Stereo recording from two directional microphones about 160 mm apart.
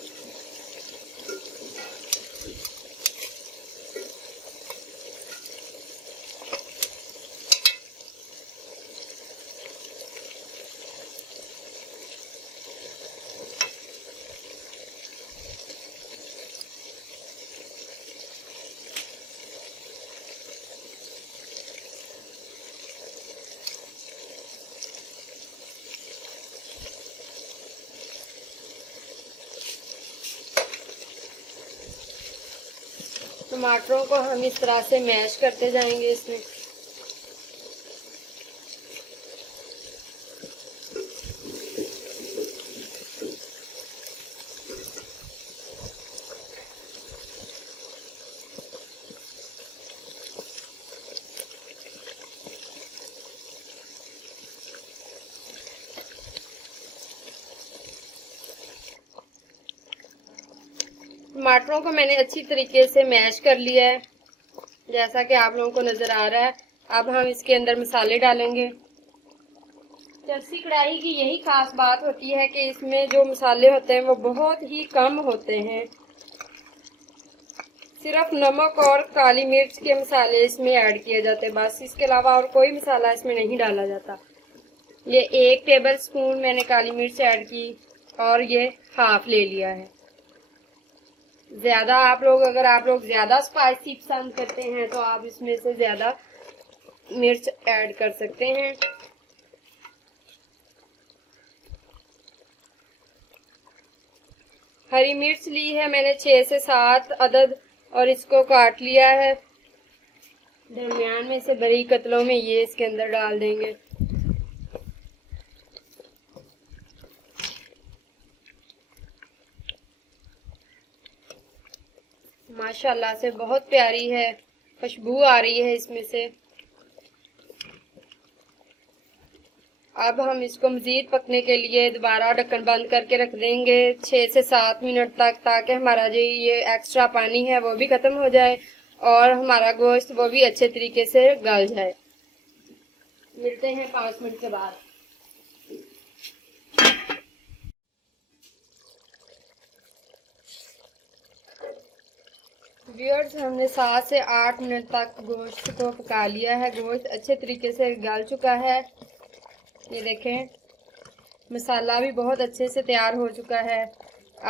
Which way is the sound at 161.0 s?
15° left (ahead or behind).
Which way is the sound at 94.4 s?
30° right (ahead or behind).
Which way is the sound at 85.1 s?
10° right (ahead or behind).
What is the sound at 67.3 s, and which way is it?
A woman's voice, 5° right (ahead or behind).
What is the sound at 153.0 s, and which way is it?
A woman's voice, 25° right (ahead or behind).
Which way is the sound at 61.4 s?
10° right (ahead or behind).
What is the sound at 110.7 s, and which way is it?
A woman's voice, 30° right (ahead or behind).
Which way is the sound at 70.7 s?
25° right (ahead or behind).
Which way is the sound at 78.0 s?
15° right (ahead or behind).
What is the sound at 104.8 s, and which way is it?
A woman's voice, 15° right (ahead or behind).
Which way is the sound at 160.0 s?
15° right (ahead or behind).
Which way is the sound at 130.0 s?
Centre (ahead or behind).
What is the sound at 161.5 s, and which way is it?
A woman's voice, 10° right (ahead or behind).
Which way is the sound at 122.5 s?
5° right (ahead or behind).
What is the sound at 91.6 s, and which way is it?
A woman's voice, 10° right (ahead or behind).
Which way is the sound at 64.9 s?
10° right (ahead or behind).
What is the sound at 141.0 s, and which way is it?
A woman's voice, 5° right (ahead or behind).